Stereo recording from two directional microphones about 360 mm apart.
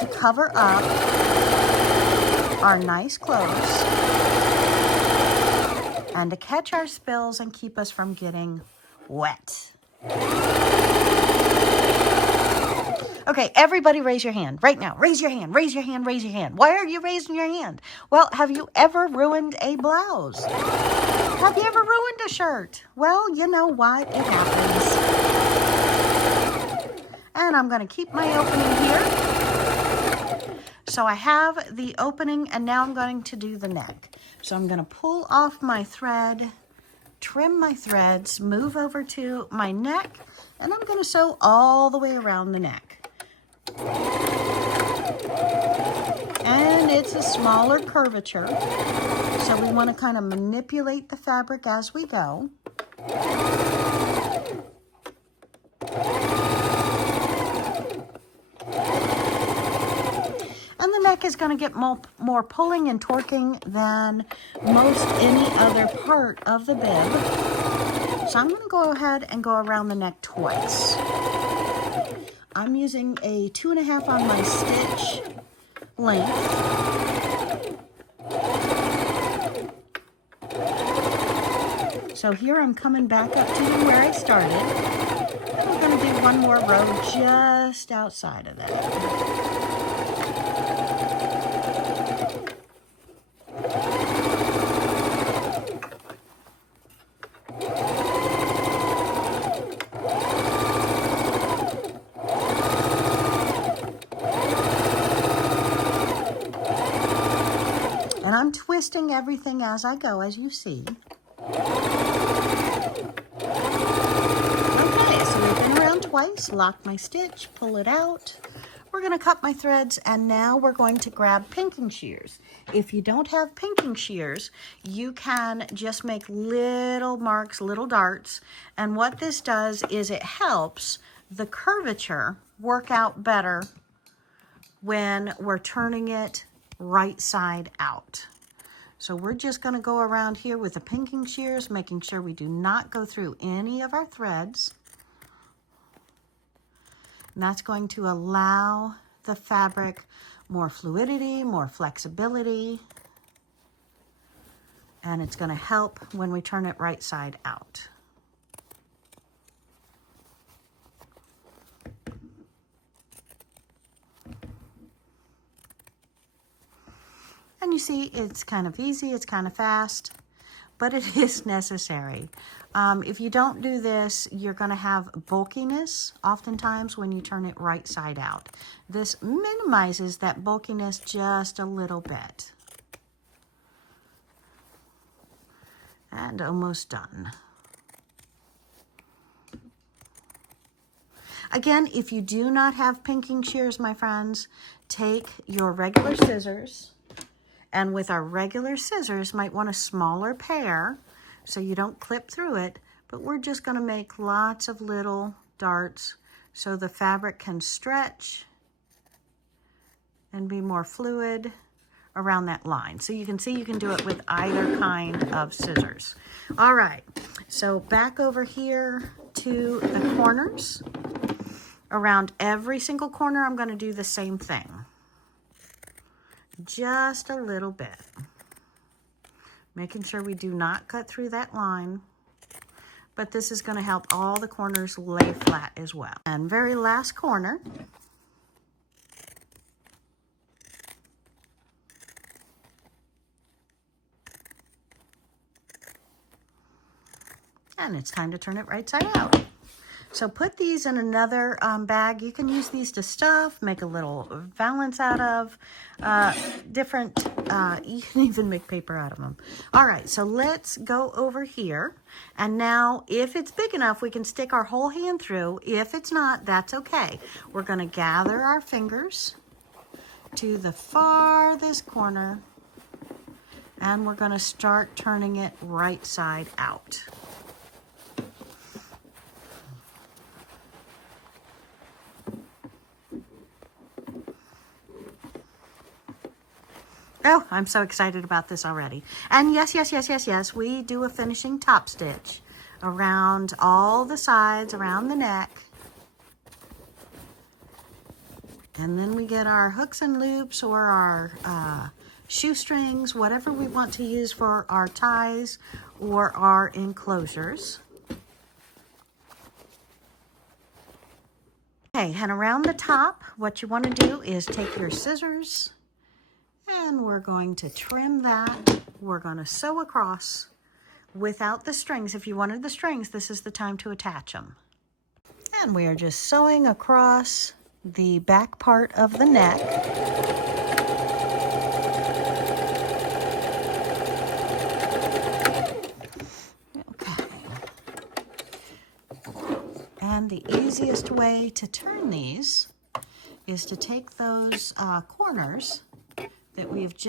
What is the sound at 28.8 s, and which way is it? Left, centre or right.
Speech, centre.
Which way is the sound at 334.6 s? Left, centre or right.
Centre.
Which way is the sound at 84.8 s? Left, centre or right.
Centre.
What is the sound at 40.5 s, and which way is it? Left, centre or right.
Speech, centre.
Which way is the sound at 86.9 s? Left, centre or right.
Centre.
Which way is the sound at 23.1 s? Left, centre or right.
Centre.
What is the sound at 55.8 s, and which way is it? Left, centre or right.
Sewing machine, centre.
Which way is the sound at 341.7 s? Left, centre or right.
Centre.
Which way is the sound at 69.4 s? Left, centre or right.
Centre.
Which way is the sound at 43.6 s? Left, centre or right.
Centre.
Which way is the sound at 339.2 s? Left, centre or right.
Centre.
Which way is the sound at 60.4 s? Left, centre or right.
Centre.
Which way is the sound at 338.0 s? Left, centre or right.
Centre.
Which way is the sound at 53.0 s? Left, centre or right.
Centre.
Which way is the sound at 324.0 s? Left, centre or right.
Centre.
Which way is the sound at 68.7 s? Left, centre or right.
Centre.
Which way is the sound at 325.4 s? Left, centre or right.
Right.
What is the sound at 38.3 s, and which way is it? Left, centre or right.
Speech, centre.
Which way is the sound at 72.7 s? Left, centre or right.
Centre.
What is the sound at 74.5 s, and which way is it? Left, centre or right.
A woman's voice, centre.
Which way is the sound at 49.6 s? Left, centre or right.
Centre.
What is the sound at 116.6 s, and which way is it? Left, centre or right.
Speech, centre.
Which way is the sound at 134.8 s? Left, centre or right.
Centre.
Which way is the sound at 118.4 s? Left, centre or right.
Centre.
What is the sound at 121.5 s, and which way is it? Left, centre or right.
Speech, centre.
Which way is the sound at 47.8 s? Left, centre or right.
Centre.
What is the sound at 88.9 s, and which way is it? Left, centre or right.
Sewing machine, centre.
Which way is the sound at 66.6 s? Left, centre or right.
Centre.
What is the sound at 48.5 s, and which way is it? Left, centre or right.
Speech, centre.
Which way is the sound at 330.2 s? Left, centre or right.
Centre.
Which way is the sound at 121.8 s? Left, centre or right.
Centre.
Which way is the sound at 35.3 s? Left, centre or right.
Centre.